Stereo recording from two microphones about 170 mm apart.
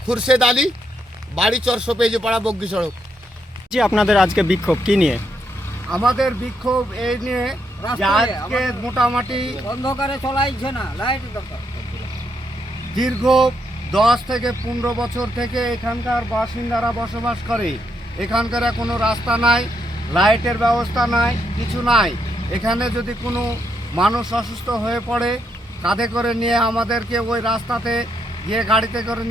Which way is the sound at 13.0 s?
Centre (ahead or behind).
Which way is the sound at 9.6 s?
20° left (ahead or behind).